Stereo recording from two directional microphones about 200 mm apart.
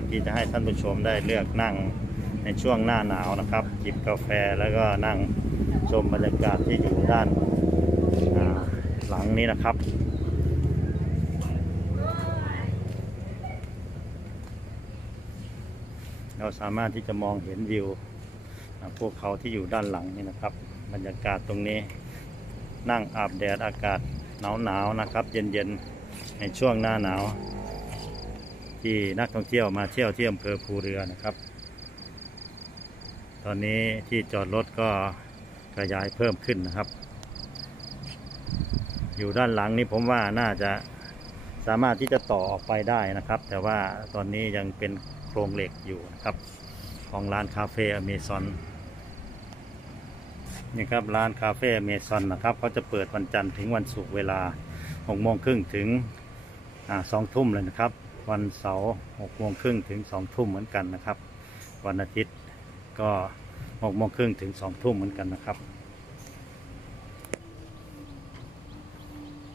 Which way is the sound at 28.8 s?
5° right (ahead or behind).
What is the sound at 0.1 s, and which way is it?
Speech, centre (ahead or behind).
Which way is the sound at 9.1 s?
5° right (ahead or behind).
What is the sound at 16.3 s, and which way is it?
Speech, 5° right (ahead or behind).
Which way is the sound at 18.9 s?
5° right (ahead or behind).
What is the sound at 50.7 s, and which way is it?
Speech, 10° right (ahead or behind).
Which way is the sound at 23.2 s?
5° right (ahead or behind).